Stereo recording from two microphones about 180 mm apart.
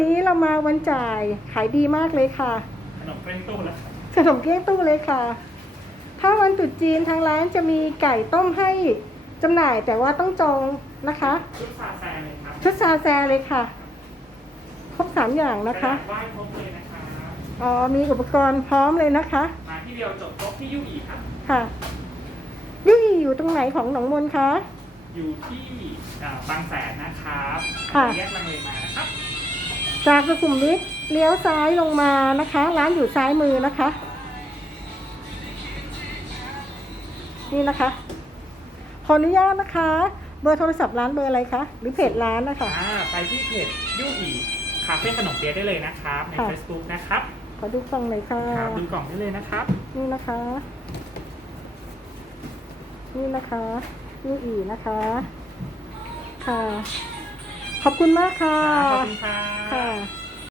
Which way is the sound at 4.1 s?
15° left (ahead or behind).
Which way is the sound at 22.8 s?
Centre (ahead or behind).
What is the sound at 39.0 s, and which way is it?
Speech, 5° left (ahead or behind).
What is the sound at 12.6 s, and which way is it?
A woman's voice, 20° left (ahead or behind).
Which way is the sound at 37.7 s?
5° left (ahead or behind).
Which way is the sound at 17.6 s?
5° left (ahead or behind).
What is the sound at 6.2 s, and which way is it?
A woman's voice, 20° left (ahead or behind).